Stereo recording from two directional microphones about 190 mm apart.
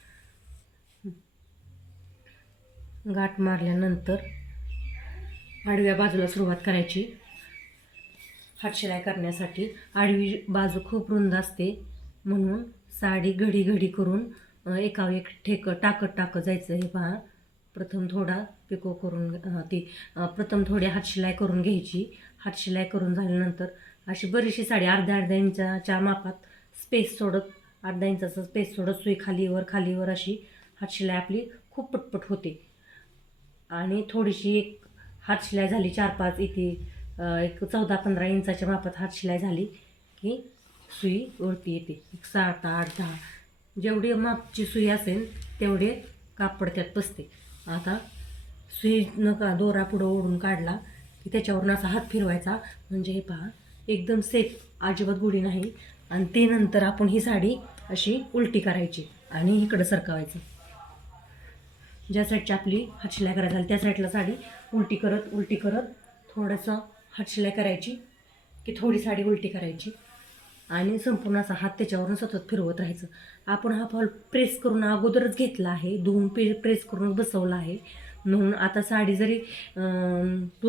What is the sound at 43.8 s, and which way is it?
Speech, 85° left.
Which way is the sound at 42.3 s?
90° left.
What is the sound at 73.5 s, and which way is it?
Speech, 90° left.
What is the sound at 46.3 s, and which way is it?
Speech, 90° left.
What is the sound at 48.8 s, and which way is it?
Speech, 80° left.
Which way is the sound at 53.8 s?
75° left (ahead or behind).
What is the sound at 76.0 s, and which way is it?
Speech, 75° left (ahead or behind).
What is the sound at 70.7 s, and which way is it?
Speech, 90° left.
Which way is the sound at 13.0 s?
85° left.